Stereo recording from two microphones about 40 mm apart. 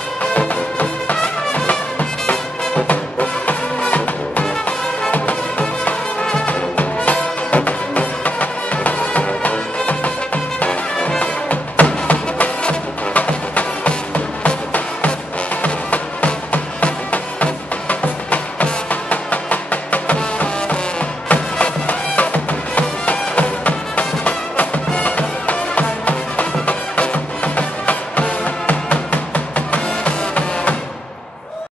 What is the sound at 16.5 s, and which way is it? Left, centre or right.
Music, left.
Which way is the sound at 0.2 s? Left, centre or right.
Left.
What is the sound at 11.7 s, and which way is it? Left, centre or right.
Music, left.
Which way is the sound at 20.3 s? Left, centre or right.
Left.